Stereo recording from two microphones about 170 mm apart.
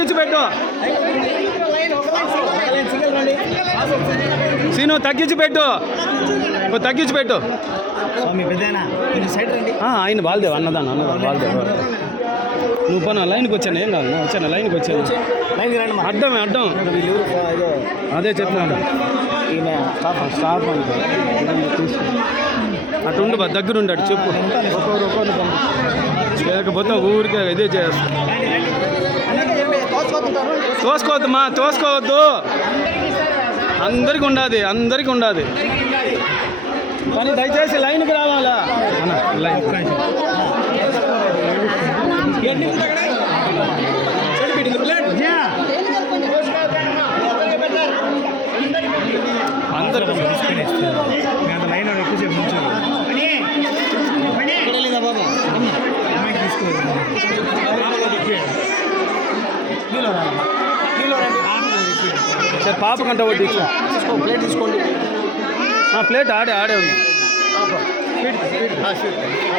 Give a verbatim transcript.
scene తగ్గించి పెట్టు తగ్గించి పెట్టు ఆయన బాల్దేవ్ అన్నదాన్ని అన్నదాన్ని బాల్దేవ్ నువ్వు పని లైన్కి వచ్చాను ఏం కాదు వచ్చాను లైన్కి వచ్చాను అడ్డమే అడ్డం అదే చెప్తున్నాడు స్టాఫ్ అనుకో అటు ఉండు బా దగ్గరుండాడు చెప్పు ఒక్కొక్కరు ఒక్కొక్కరు లేకపోతే ఊరికే ఇదే చేస్తా తోసుకోవద్దమ్మా తోసుకోవద్దు అందరికి ఉండాది అందరికి ఉండాది కానీ దయచేసి లైన్కి రావాలా లైన్ అందరు లైన్ ఎక్కువసేపు బాబు సార్ పాప కంట ఒకటి ప్లేట్ తీసుకోండి ప్లేట్ ఆడే ఆడే ఉంది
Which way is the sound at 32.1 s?
15° right (ahead or behind).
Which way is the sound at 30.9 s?
Centre (ahead or behind).